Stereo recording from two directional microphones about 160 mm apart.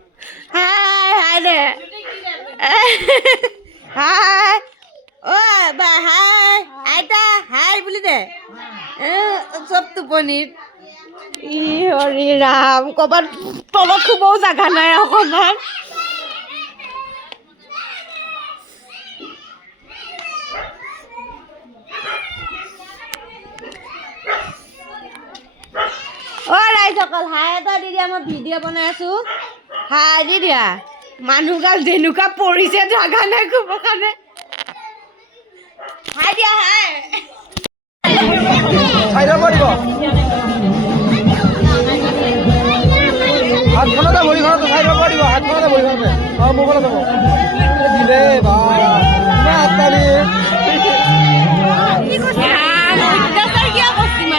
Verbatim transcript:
high high রে high ও বা high আইতা হাই বুলি দে চব টোপনিত ই হৰি ৰাম ক'ৰবাত তলত শুবও জাগা নাই অকণমান অ' ৰাইজসকল হাই এটা দি দিয়া মই ভিডিঅ' বনাই আছোঁ হাই দি দিয়া মানুহগাল যেনেকুৱা পৰিছে জাগা নাই খুব কাৰণে হাই দিয়া হাই হাই যাব দিব হাতখনতে ভৰিখনতে চাই যাব দিব হাতখনতে ভৰিখনতে অঁ মোবাইলত যাব দিলে বা হাত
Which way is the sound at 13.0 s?
30° right (ahead or behind).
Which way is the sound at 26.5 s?
20° right (ahead or behind).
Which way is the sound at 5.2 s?
35° right (ahead or behind).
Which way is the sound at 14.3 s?
Centre (ahead or behind).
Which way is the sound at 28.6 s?
30° right (ahead or behind).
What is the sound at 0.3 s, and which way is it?
Child singing, 20° right (ahead or behind).